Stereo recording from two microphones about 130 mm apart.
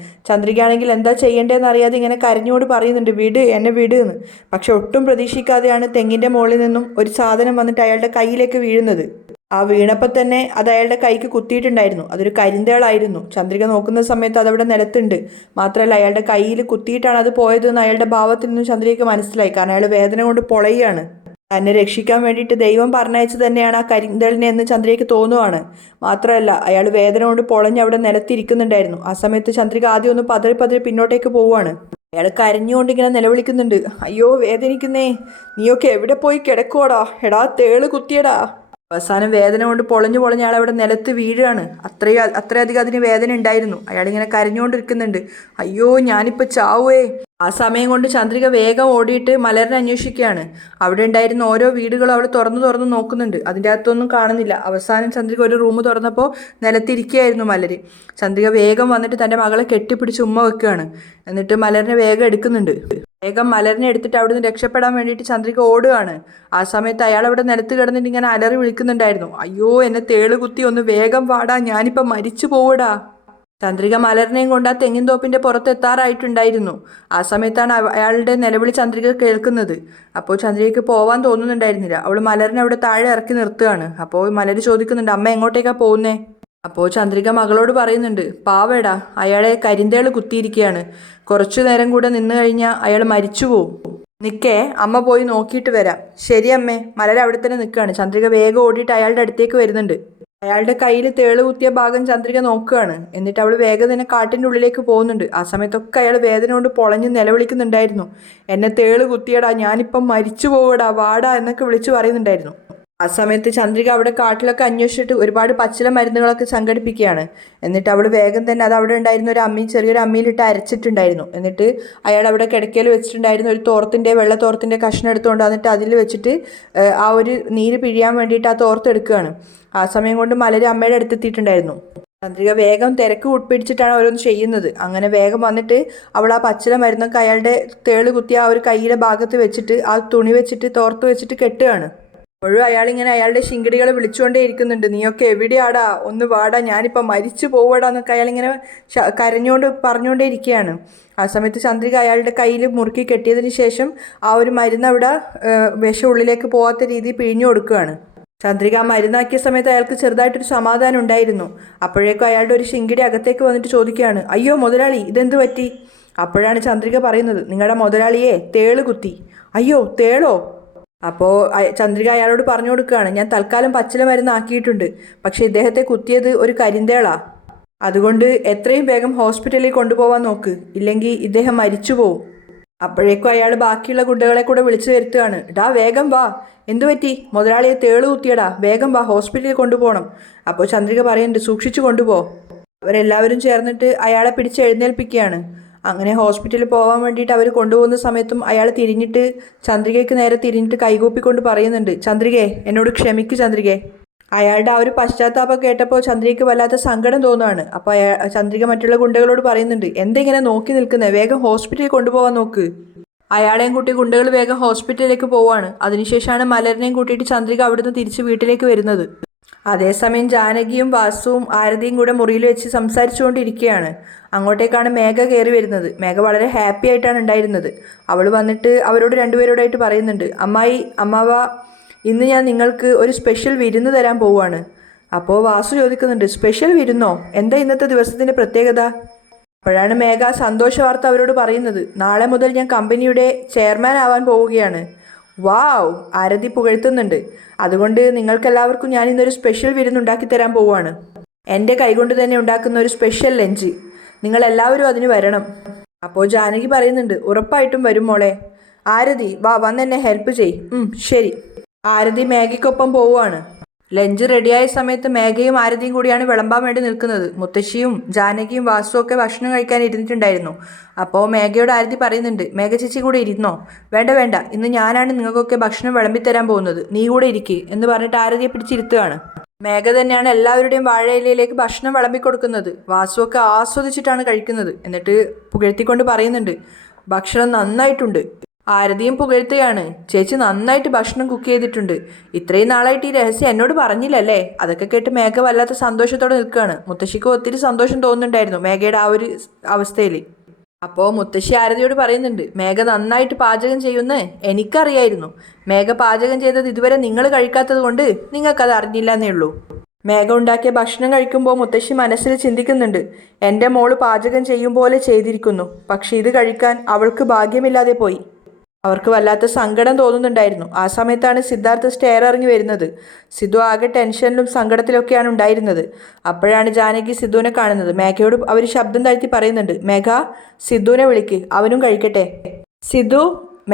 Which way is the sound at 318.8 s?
45° left (ahead or behind).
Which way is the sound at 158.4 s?
50° left (ahead or behind).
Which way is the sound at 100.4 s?
55° left (ahead or behind).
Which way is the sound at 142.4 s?
40° left (ahead or behind).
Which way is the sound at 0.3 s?
45° left (ahead or behind).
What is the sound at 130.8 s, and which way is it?
Speech, 50° left (ahead or behind).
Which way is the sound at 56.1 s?
30° left (ahead or behind).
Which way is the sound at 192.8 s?
55° left (ahead or behind).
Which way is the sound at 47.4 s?
50° left (ahead or behind).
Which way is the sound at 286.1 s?
50° left (ahead or behind).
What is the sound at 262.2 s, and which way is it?
A woman's voice, 45° left (ahead or behind).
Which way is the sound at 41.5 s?
30° left (ahead or behind).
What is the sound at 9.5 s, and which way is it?
Speech, 60° left (ahead or behind).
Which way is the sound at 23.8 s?
55° left (ahead or behind).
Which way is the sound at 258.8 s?
35° left (ahead or behind).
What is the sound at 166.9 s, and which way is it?
Speech, 50° left (ahead or behind).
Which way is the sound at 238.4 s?
50° left (ahead or behind).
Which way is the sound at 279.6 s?
45° left (ahead or behind).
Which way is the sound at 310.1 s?
45° left (ahead or behind).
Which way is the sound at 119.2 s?
30° left (ahead or behind).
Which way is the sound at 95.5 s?
30° left (ahead or behind).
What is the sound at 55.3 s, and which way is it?
Speech, 55° left (ahead or behind).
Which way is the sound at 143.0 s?
35° left (ahead or behind).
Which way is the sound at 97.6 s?
45° left (ahead or behind).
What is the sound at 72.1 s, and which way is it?
A woman's voice, 50° left (ahead or behind).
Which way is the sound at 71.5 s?
30° left (ahead or behind).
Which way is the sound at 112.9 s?
80° left.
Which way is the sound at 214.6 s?
40° left (ahead or behind).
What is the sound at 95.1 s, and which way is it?
A woman's voice, 35° left (ahead or behind).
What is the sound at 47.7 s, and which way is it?
Speech, 40° left (ahead or behind).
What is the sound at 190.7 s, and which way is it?
A woman's voice, 50° left (ahead or behind).